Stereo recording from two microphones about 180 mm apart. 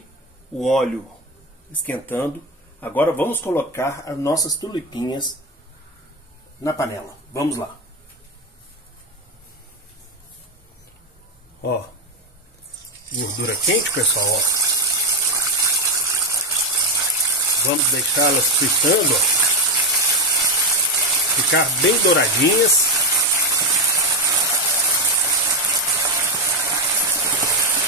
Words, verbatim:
o óleo esquentando. Agora vamos colocar as nossas tulipinhas na panela. Vamos lá. Ó, gordura quente, pessoal, ó. Vamos deixá-las fritando, ó. Ficar bem douradinhas.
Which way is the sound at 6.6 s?
20° left (ahead or behind).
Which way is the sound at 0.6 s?
Centre (ahead or behind).